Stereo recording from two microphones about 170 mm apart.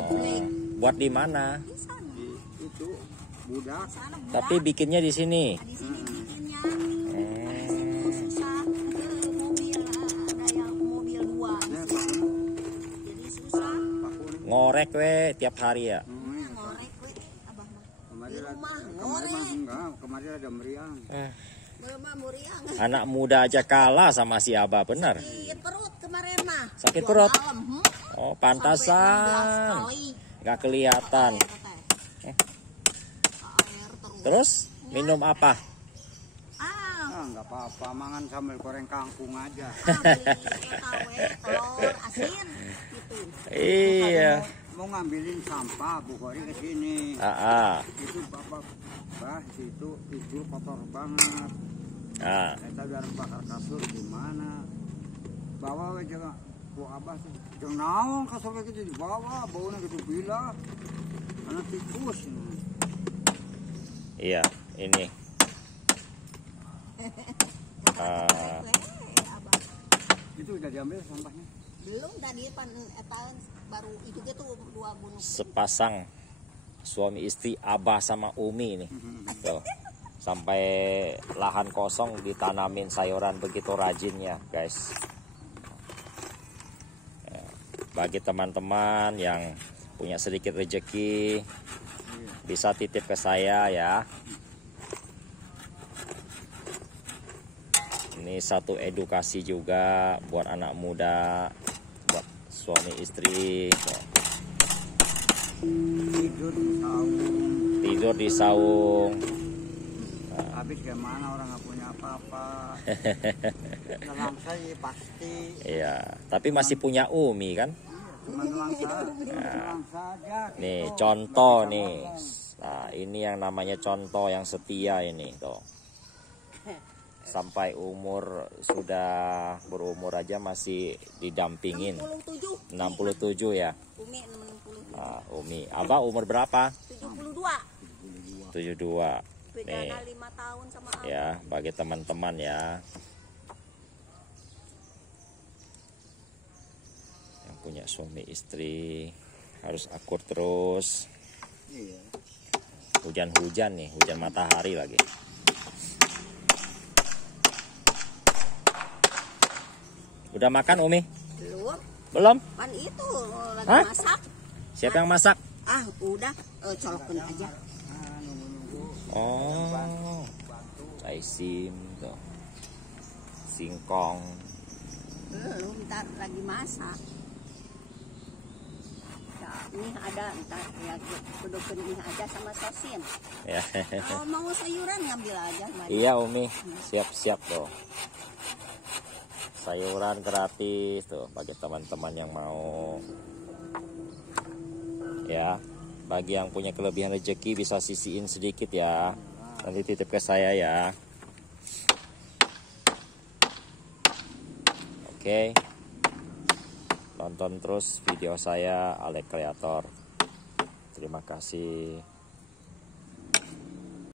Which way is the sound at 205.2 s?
30° right (ahead or behind).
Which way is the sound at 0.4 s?
90° right.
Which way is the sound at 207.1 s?
20° right (ahead or behind).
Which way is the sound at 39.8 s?
90° right.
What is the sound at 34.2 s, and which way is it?
A woman's voice, 90° right.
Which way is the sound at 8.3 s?
15° right (ahead or behind).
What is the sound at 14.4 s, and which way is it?
Speech, 90° right.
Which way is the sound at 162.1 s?
40° right (ahead or behind).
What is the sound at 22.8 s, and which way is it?
Speech, 85° right.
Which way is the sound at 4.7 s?
60° right (ahead or behind).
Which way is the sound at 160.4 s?
50° right (ahead or behind).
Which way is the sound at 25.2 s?
25° right (ahead or behind).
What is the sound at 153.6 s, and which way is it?
Mechanisms, 65° right (ahead or behind).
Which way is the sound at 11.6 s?
15° left (ahead or behind).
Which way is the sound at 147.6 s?
45° right (ahead or behind).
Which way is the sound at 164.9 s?
90° right.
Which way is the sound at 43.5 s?
75° right (ahead or behind).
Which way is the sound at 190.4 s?
25° right (ahead or behind).